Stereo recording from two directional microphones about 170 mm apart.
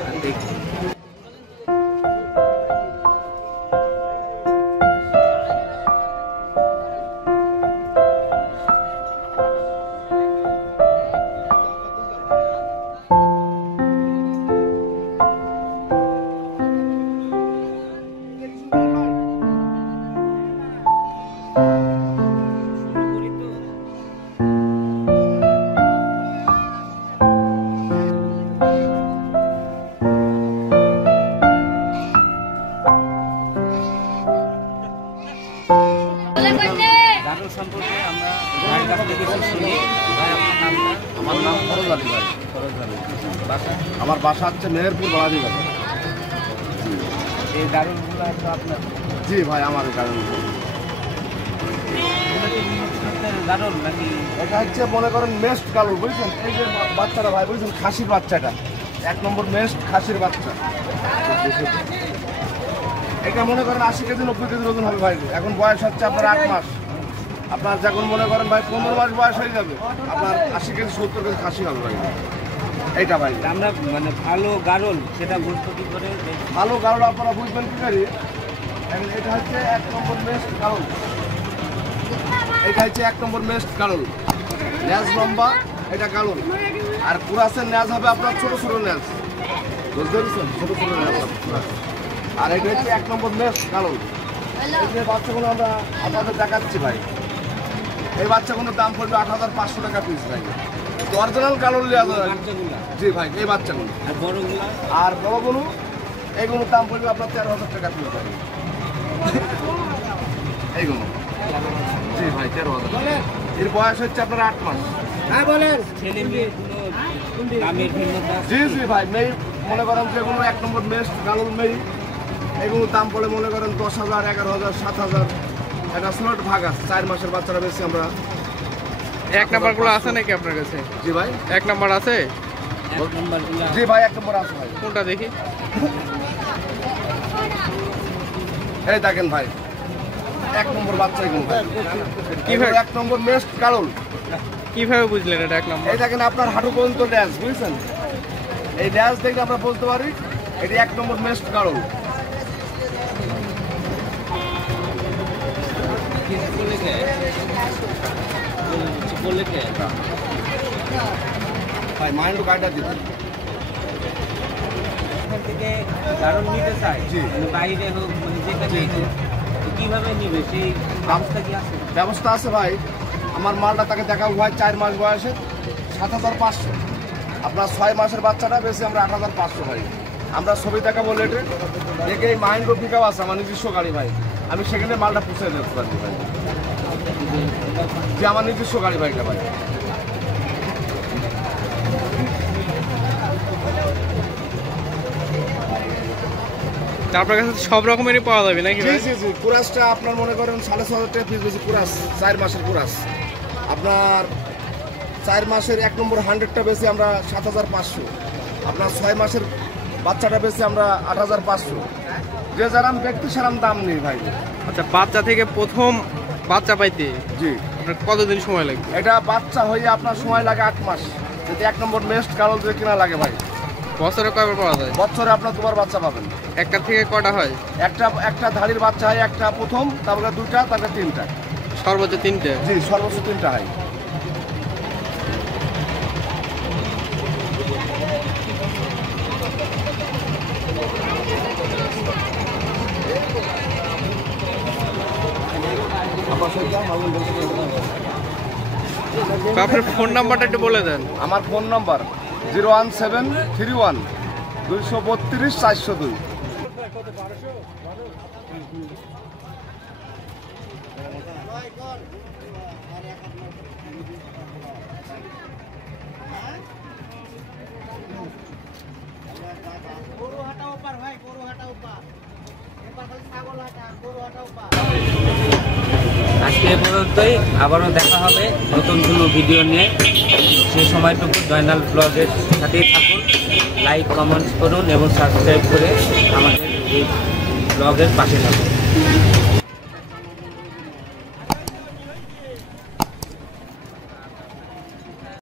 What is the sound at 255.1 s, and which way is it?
Speech, 5° left (ahead or behind).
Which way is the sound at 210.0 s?
45° right (ahead or behind).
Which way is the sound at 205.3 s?
55° right (ahead or behind).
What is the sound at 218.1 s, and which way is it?
Speech, centre (ahead or behind).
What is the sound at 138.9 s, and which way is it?
Speech, centre (ahead or behind).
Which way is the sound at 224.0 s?
5° left (ahead or behind).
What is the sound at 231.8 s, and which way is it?
Speech, centre (ahead or behind).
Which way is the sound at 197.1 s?
Centre (ahead or behind).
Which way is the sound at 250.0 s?
Centre (ahead or behind).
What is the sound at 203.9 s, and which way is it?
Speech, 55° right (ahead or behind).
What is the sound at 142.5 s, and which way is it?
Speech, 10° left (ahead or behind).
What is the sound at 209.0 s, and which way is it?
Speech, 60° right (ahead or behind).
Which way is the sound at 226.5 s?
5° left (ahead or behind).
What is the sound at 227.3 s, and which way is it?
Speech, centre (ahead or behind).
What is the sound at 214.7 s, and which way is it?
Speech, 10° left (ahead or behind).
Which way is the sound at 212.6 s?
Centre (ahead or behind).